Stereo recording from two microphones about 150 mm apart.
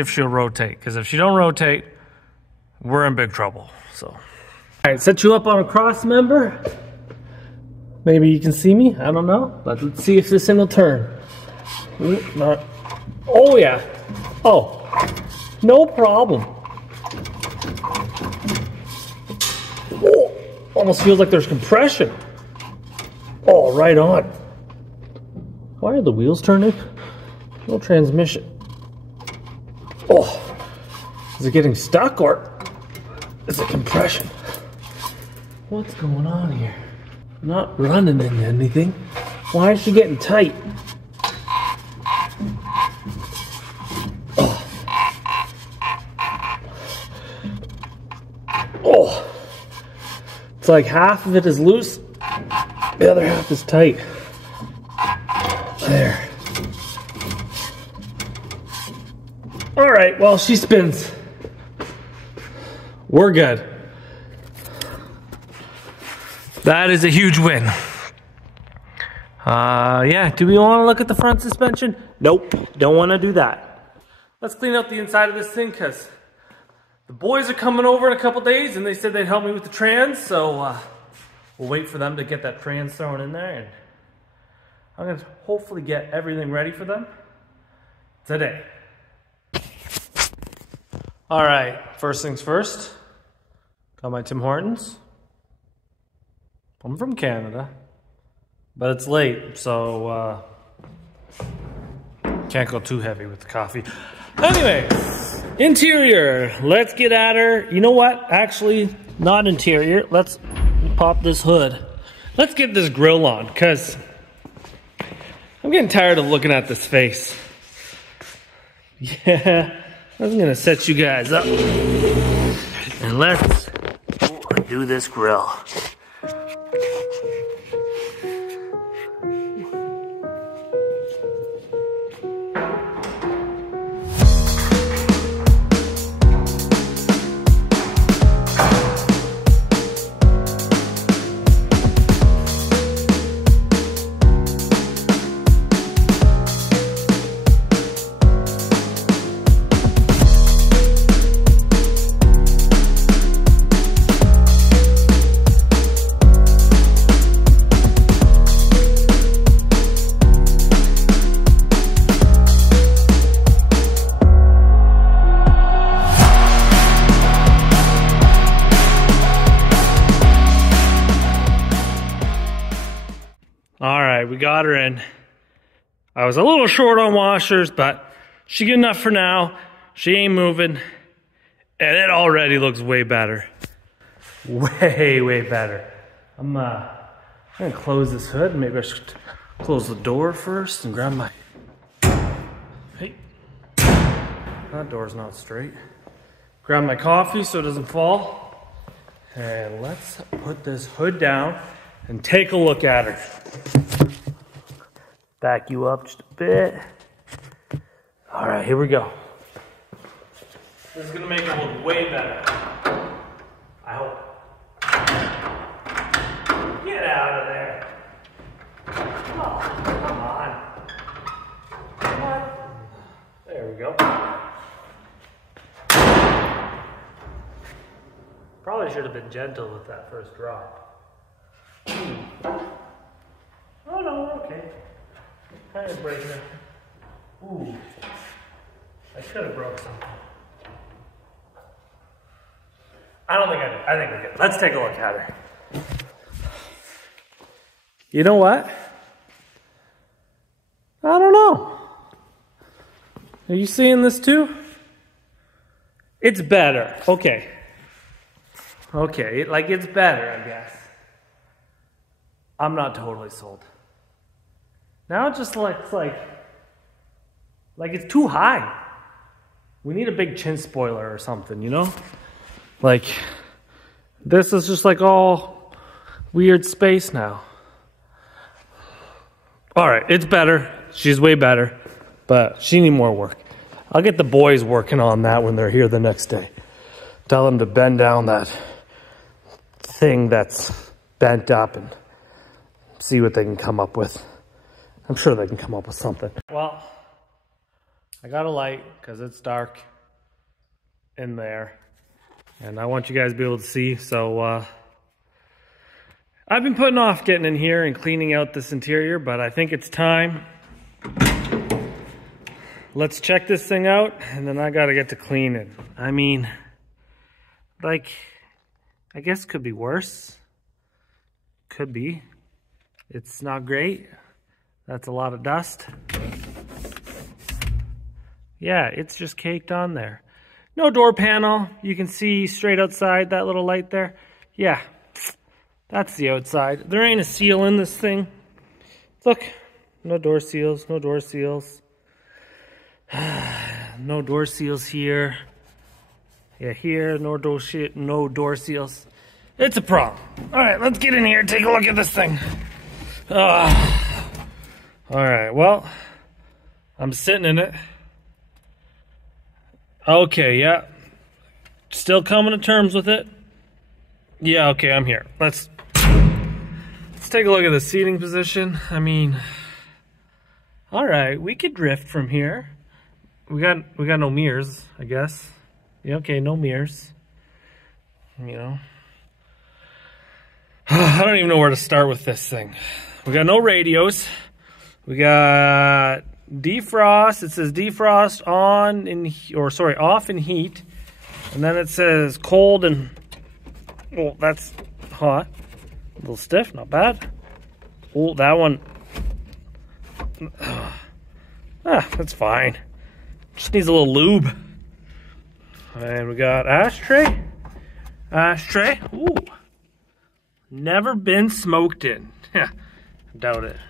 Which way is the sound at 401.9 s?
20° right (ahead or behind).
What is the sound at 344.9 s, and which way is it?
Speech, 10° right (ahead or behind).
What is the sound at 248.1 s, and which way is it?
Speech, 20° right (ahead or behind).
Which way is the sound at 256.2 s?
Centre (ahead or behind).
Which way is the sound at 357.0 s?
35° right (ahead or behind).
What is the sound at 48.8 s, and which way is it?
Speech, 5° right (ahead or behind).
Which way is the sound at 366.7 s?
15° right (ahead or behind).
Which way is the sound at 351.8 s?
30° right (ahead or behind).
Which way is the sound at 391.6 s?
15° right (ahead or behind).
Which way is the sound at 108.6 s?
45° right (ahead or behind).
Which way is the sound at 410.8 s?
35° right (ahead or behind).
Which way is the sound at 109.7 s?
60° right (ahead or behind).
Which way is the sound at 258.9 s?
15° right (ahead or behind).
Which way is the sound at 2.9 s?
25° right (ahead or behind).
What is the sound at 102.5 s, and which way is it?
Speech, centre (ahead or behind).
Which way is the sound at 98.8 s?
Centre (ahead or behind).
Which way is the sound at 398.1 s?
20° right (ahead or behind).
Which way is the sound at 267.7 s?
15° right (ahead or behind).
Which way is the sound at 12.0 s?
10° right (ahead or behind).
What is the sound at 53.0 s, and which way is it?
Speech, 10° right (ahead or behind).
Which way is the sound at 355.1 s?
25° right (ahead or behind).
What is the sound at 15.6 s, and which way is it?
Speech, 5° right (ahead or behind).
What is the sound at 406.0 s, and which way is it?
Speech, centre (ahead or behind).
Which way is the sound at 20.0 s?
5° right (ahead or behind).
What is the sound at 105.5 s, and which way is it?
A man's voice, 40° right (ahead or behind).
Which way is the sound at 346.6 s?
15° right (ahead or behind).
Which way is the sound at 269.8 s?
15° right (ahead or behind).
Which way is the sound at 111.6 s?
35° right (ahead or behind).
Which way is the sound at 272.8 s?
10° right (ahead or behind).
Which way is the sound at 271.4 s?
30° right (ahead or behind).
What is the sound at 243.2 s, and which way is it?
A man's voice, 15° left (ahead or behind).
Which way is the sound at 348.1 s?
20° right (ahead or behind).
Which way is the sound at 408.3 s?
Centre (ahead or behind).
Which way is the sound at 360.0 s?
35° right (ahead or behind).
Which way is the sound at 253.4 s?
30° right (ahead or behind).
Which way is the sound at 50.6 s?
Centre (ahead or behind).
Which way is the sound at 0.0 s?
20° right (ahead or behind).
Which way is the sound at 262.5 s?
15° right (ahead or behind).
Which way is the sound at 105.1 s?
15° right (ahead or behind).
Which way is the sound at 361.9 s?
40° right (ahead or behind).